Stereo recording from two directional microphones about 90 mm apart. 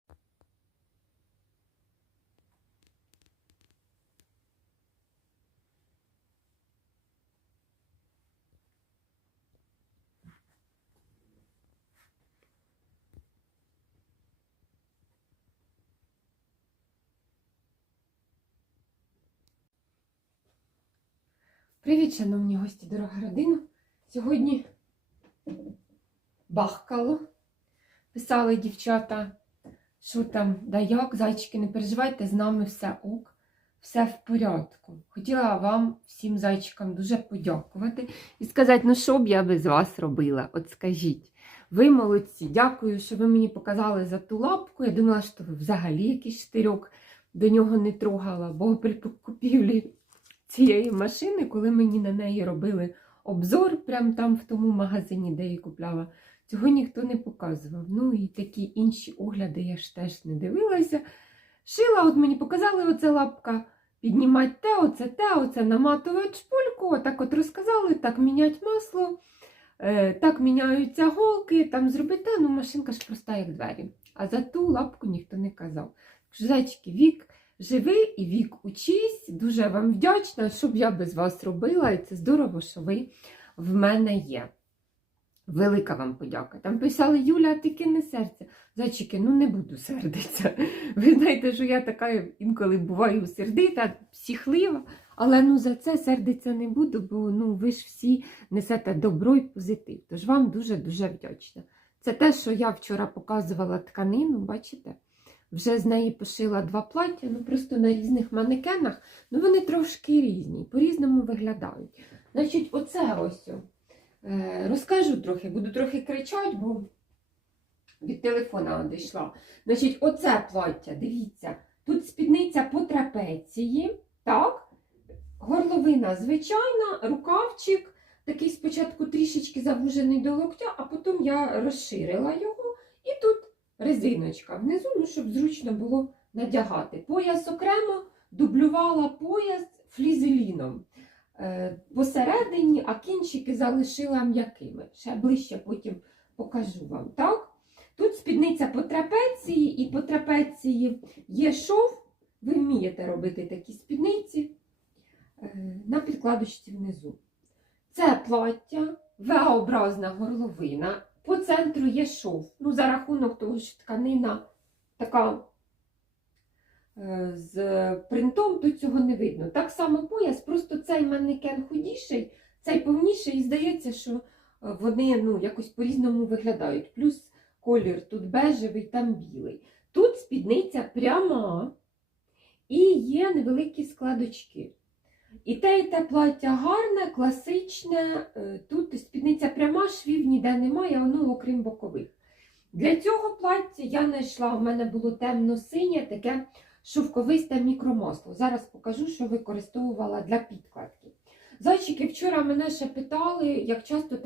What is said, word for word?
Привіт, шановні гості, дорога родина! Сьогодні бахкало. Писали дівчата, що там, да як, зайчики, не переживайте, з нами все ок, все в порядку. Хотіла вам, всім зайчикам, дуже подякувати і сказати, ну що б я без вас робила, от скажіть. Ви молодці, дякую, що ви мені показали за ту лапку, я думала, що ви взагалі якийсь штирьок до нього не трогала, бо при купівлі цієї машини, коли мені на неї робили обзор, прямо там в тому магазині, де я її купляла, цього ніхто не показував. Ну і такі інші огляди я ж теж не дивилася. Шила, от мені показали оце лапка, піднімати те, оце те, оце наматувати шпульку, отак от розказали, так міняти масло, так міняються голки, там зробити, ну машинка ж проста, як двері. А за ту лапку ніхто не казав. Зайчики, вік живи і вік учись, дуже вам вдячна, що б я без вас робила, і це здорово, що ви в мене є. Велика вам подяка. Там писали, Юля, тільки не серця. Зайчики, ну не буду сердитися. Ви знаєте, що я така інколи буваю сердита, психлива, але ну за це сердитися не буду, бо ну ви ж всі несете добро і позитив. Тож вам дуже-дуже вдячна. Це те, що я вчора показувала тканину, бачите? Вже з неї пошила два плаття, ну просто на різних манекенах, ну вони трошки різні, по-різному виглядають. Значить, оце ось, е, розкажу трохи, буду трохи кричати, бо від телефона дійшла. Значить, оце плаття, дивіться, тут спідниця по трапеції, так, горловина звичайна, рукавчик, такий спочатку трішечки завужений до локтя, а потім я розширила його, і тут резиночка внизу, ну, щоб зручно було надягати. Пояс окремо дублювала пояс флізеліном е, посередині, а кінчики залишила м'якими. Ще ближче потім покажу вам. Так? Тут спідниця по трапеції, і по трапеції є шов. Ви вмієте робити такі спідниці е, на підкладочці внизу. Це плаття, ве-образна горловина. По центру є шов. Ну, за рахунок того, що тканина така е, з принтом, тут цього не видно. Так само пояс, просто цей манекен худіший, цей повніший, і здається, що вони ну, якось по-різному виглядають. Плюс колір тут бежевий, там білий. Тут спідниця пряма і є невеликі складочки. І те, і те плаття гарне, класичне, тут спідниця пряма, швів ніде немає, воно окрім бокових. Для цього плаття я знайшла, у мене було темно-синє, таке шовковисте мікромасло. Зараз покажу, що використовувала для підкладки. Зайчики, вчора мене ще питали, як часто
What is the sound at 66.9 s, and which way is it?
Speech, 25° left (ahead or behind).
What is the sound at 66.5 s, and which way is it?
Speech, 5° left (ahead or behind).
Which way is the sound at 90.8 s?
20° left (ahead or behind).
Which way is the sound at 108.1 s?
35° left (ahead or behind).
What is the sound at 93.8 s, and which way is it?
Speech, centre (ahead or behind).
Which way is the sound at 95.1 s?
55° left (ahead or behind).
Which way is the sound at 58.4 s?
20° left (ahead or behind).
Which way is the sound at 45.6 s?
20° left (ahead or behind).